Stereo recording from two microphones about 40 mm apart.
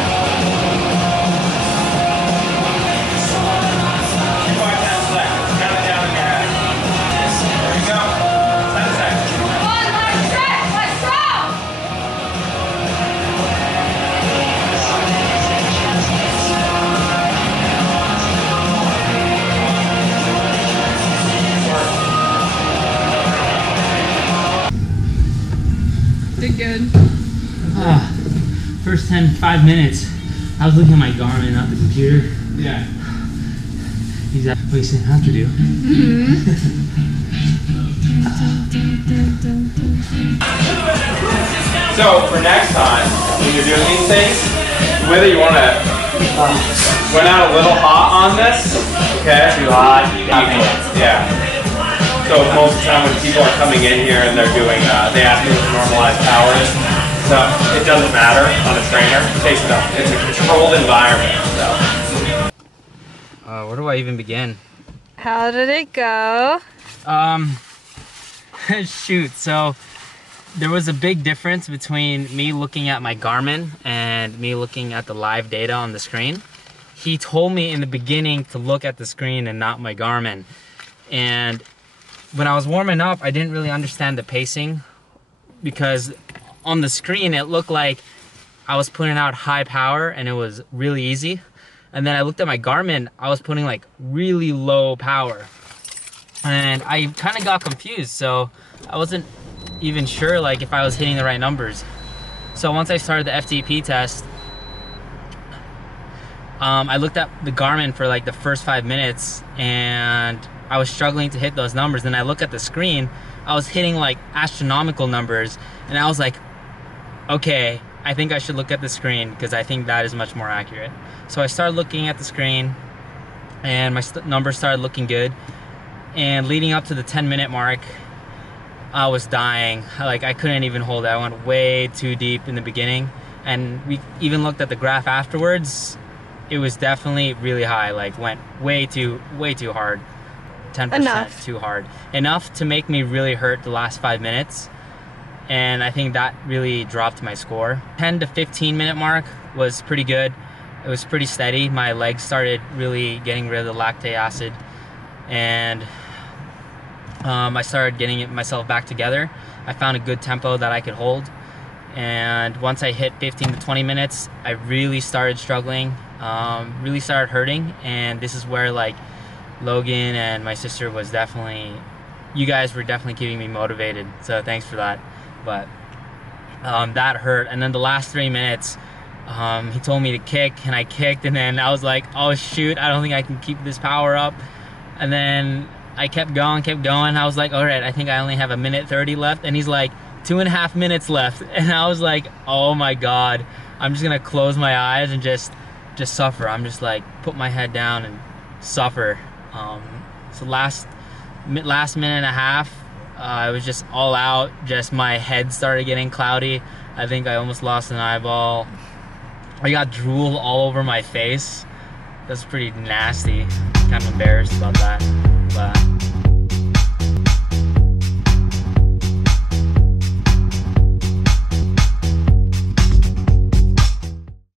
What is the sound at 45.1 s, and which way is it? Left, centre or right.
Speech, centre.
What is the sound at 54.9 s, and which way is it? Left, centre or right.
A man's voice, centre.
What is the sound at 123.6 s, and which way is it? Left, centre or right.
Speech, centre.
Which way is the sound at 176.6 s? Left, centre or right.
Centre.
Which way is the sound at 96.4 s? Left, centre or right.
Centre.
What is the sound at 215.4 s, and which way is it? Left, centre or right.
Music, centre.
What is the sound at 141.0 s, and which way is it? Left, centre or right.
Speech, centre.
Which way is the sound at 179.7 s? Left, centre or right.
Centre.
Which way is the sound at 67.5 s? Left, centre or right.
Centre.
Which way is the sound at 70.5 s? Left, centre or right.
Centre.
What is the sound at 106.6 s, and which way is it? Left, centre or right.
Speech, centre.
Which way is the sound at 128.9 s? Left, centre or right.
Centre.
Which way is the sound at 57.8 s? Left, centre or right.
Centre.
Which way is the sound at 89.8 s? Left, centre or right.
Centre.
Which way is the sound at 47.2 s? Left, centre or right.
Centre.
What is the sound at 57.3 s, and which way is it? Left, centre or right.
Speech, centre.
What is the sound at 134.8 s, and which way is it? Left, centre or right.
Speech, centre.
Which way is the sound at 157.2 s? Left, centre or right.
Centre.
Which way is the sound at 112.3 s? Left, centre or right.
Centre.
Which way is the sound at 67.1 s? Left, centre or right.
Centre.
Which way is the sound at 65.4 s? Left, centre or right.
Centre.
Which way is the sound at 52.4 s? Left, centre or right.
Centre.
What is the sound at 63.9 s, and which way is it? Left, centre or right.
Speech, centre.